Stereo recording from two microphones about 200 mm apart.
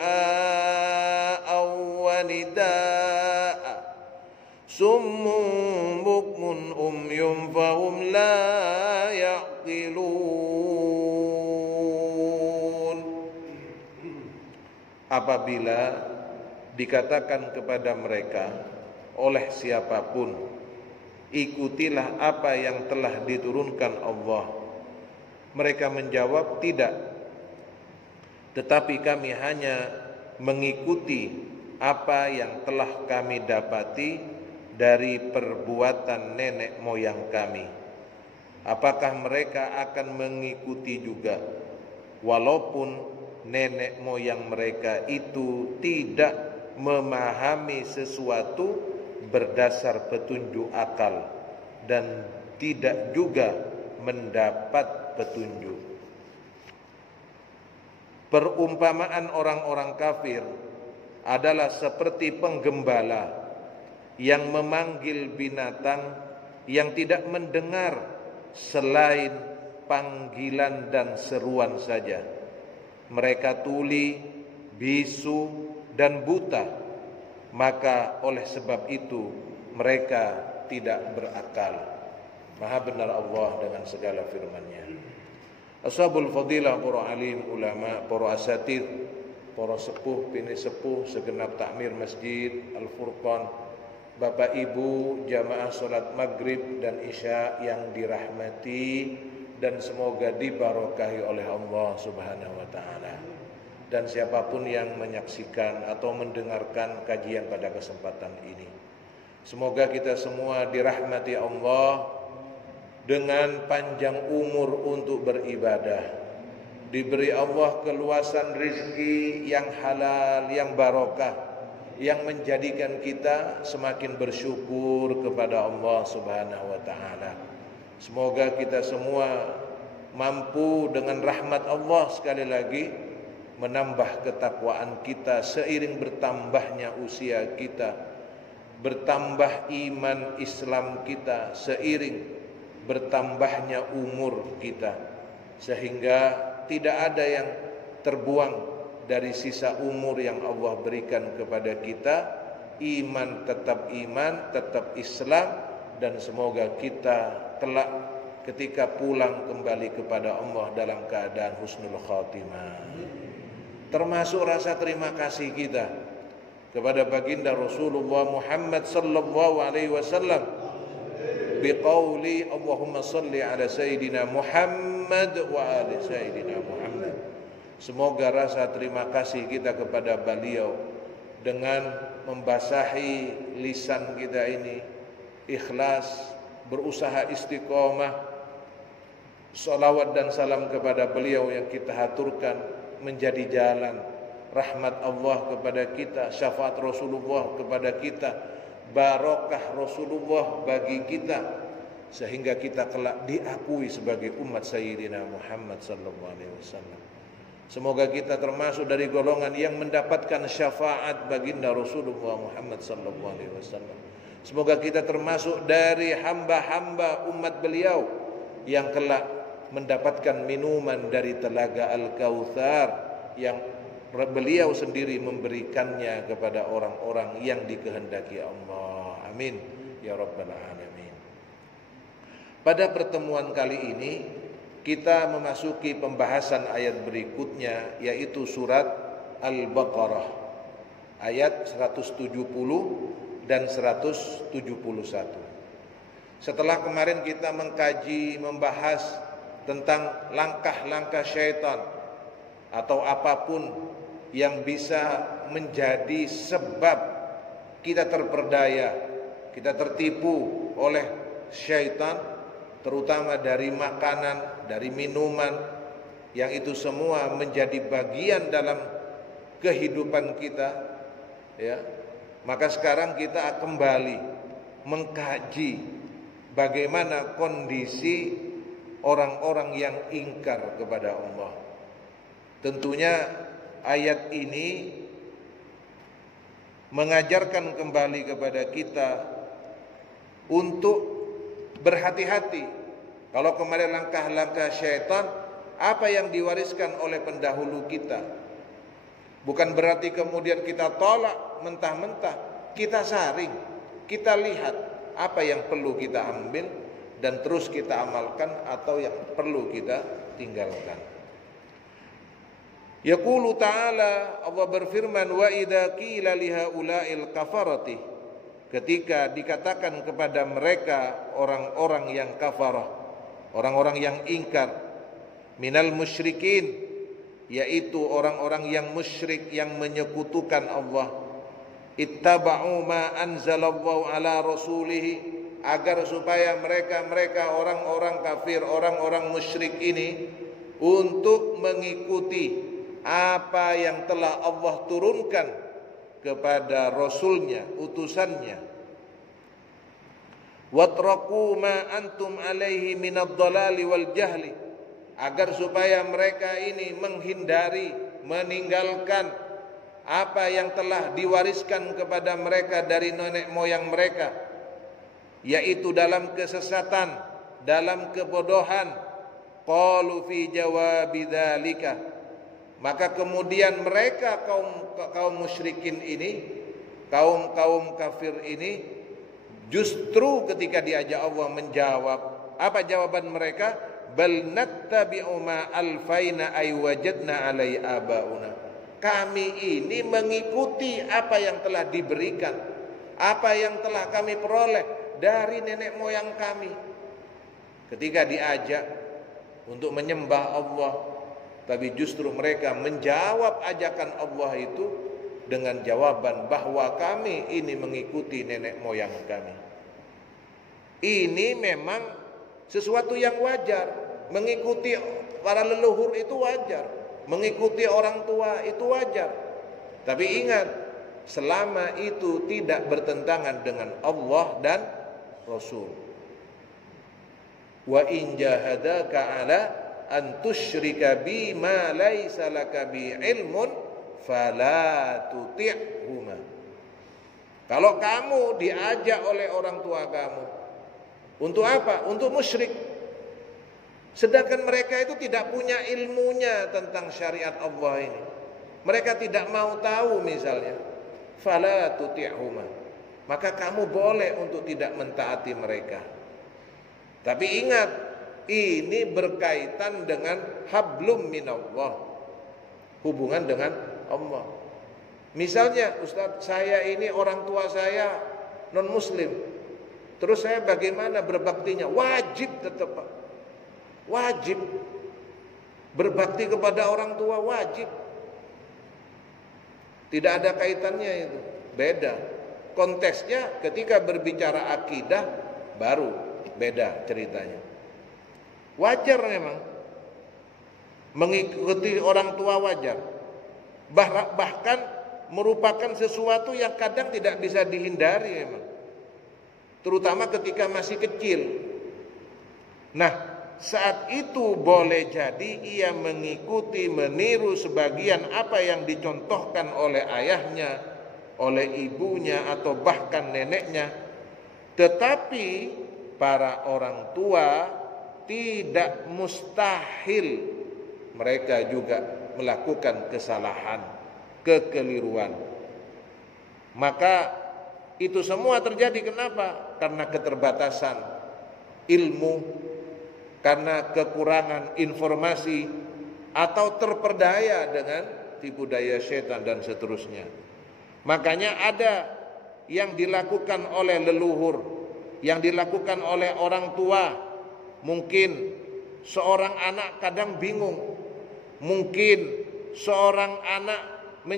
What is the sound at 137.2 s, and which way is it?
A man's voice, centre (ahead or behind).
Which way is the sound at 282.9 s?
5° left (ahead or behind).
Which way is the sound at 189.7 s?
Centre (ahead or behind).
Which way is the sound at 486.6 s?
Centre (ahead or behind).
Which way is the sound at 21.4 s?
5° left (ahead or behind).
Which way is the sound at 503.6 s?
40° right (ahead or behind).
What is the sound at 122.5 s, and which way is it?
A man's voice, centre (ahead or behind).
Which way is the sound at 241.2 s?
5° left (ahead or behind).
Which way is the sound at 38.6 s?
10° left (ahead or behind).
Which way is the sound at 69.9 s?
5° left (ahead or behind).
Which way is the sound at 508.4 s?
40° right (ahead or behind).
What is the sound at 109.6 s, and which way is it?
A man's voice, centre (ahead or behind).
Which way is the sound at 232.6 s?
Centre (ahead or behind).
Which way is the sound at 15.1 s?
10° left (ahead or behind).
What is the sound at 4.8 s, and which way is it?
Music, 5° left (ahead or behind).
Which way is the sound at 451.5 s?
Centre (ahead or behind).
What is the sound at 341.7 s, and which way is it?
A man's voice, 5° left (ahead or behind).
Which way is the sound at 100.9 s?
Centre (ahead or behind).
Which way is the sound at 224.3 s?
5° left (ahead or behind).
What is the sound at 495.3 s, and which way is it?
A man's voice, 10° left (ahead or behind).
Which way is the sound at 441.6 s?
5° left (ahead or behind).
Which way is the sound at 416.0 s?
Centre (ahead or behind).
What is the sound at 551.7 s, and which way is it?
A man's voice, 5° left (ahead or behind).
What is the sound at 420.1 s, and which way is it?
A man's voice, centre (ahead or behind).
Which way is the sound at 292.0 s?
5° left (ahead or behind).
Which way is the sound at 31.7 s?
10° left (ahead or behind).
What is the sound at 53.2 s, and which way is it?
A man's voice, 10° left (ahead or behind).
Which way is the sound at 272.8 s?
5° left (ahead or behind).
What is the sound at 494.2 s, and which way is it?
A man's voice, 40° right (ahead or behind).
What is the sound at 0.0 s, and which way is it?
Mantra, 5° left (ahead or behind).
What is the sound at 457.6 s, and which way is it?
A man's voice, 5° left (ahead or behind).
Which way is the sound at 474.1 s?
Centre (ahead or behind).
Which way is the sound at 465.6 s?
Centre (ahead or behind).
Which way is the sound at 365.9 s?
5° left (ahead or behind).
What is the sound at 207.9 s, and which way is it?
A man's voice, centre (ahead or behind).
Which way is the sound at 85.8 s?
5° left (ahead or behind).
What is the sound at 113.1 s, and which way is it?
A man's voice, 5° right (ahead or behind).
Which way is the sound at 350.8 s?
10° left (ahead or behind).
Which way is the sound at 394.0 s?
5° left (ahead or behind).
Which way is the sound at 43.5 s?
5° left (ahead or behind).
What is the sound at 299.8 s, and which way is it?
A man's voice, centre (ahead or behind).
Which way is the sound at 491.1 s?
5° left (ahead or behind).